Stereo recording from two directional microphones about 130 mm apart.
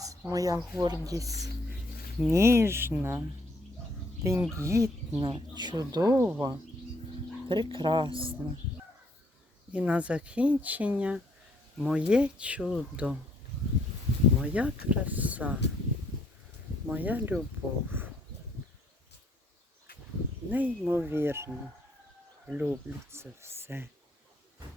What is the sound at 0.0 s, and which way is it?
Speech, 25° right (ahead or behind).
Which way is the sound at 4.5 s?
20° right (ahead or behind).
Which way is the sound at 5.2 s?
35° right (ahead or behind).